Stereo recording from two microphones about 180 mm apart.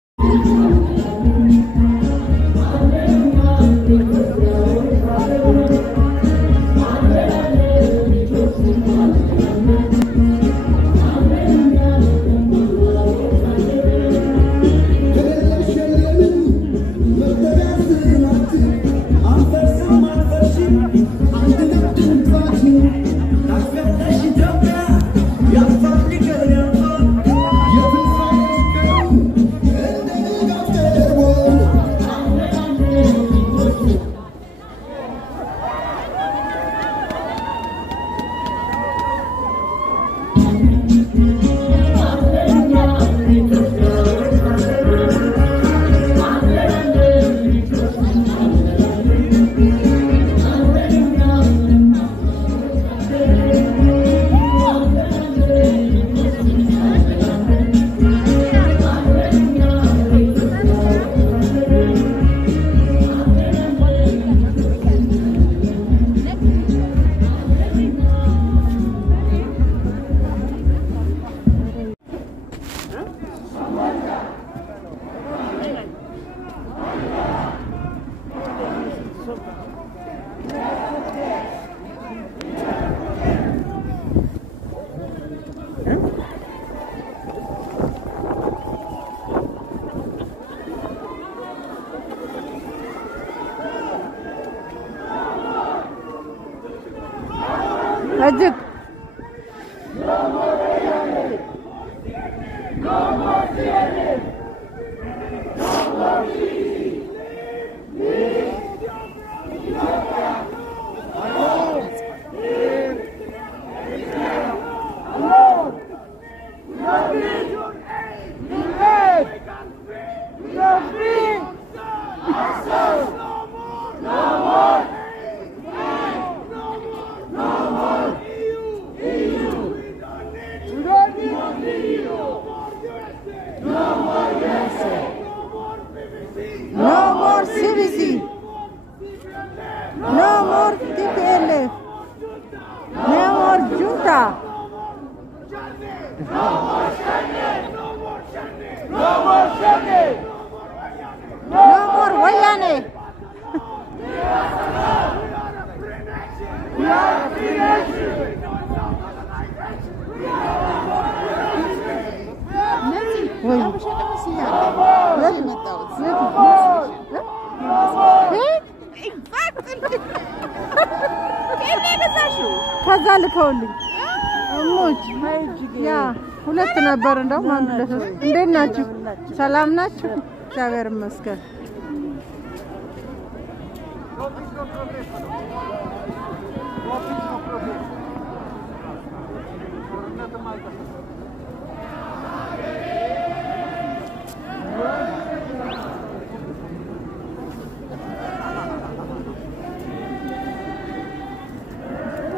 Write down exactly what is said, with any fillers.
Azıcık. No more C B C. No more T P L F. No more junta. No more Shane. No more Shane. No more Shane. No more Wayane. We are a free nation. ከዛ ልከውልኝ እሞች ያ ሁለት ነበር እንደው አንዱ ለሶስት እንዴት ናችሁ ሰላም ናችሁ እግዚአብሔር ይመስገን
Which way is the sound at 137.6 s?
20° left (ahead or behind).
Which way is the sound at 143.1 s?
10° left (ahead or behind).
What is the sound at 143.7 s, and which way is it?
Music, 10° right (ahead or behind).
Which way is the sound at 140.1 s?
15° left (ahead or behind).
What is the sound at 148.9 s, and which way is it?
Battle cry, 5° left (ahead or behind).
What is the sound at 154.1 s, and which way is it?
Battle cry, 10° right (ahead or behind).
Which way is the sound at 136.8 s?
Centre (ahead or behind).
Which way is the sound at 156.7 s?
5° right (ahead or behind).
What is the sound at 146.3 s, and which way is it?
Battle cry, centre (ahead or behind).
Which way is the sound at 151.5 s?
Centre (ahead or behind).